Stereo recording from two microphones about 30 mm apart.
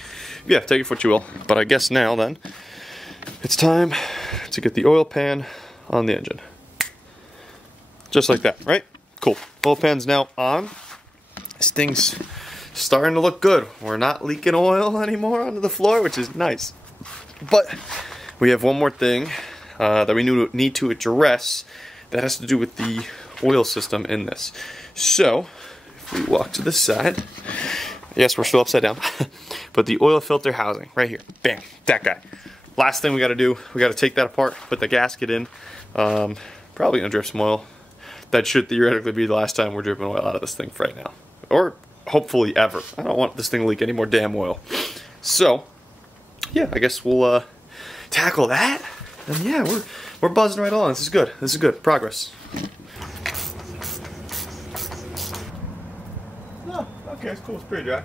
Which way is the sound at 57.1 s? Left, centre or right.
Centre.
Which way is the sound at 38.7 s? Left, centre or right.
Centre.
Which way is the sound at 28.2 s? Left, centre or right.
Centre.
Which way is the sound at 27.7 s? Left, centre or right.
Centre.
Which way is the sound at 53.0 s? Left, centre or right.
Centre.